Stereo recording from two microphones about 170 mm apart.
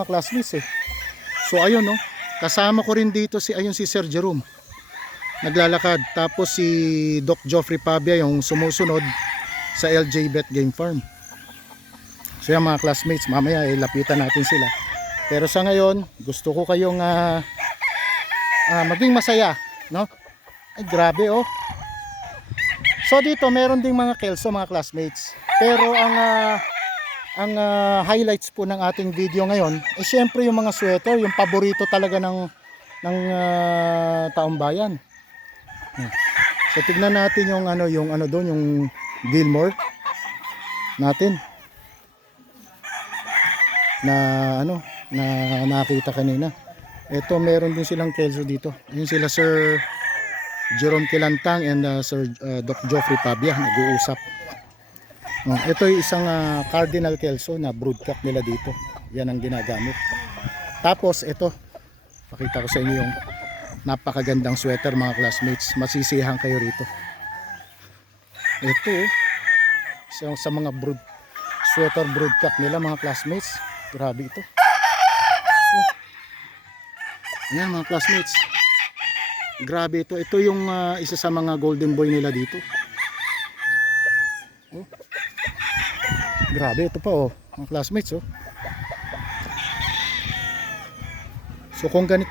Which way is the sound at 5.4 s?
Centre (ahead or behind).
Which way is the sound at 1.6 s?
10° right (ahead or behind).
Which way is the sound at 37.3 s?
20° right (ahead or behind).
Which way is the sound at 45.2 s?
20° right (ahead or behind).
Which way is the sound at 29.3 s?
Centre (ahead or behind).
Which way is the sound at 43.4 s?
40° left (ahead or behind).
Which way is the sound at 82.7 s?
Centre (ahead or behind).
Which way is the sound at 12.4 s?
10° right (ahead or behind).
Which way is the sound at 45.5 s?
20° right (ahead or behind).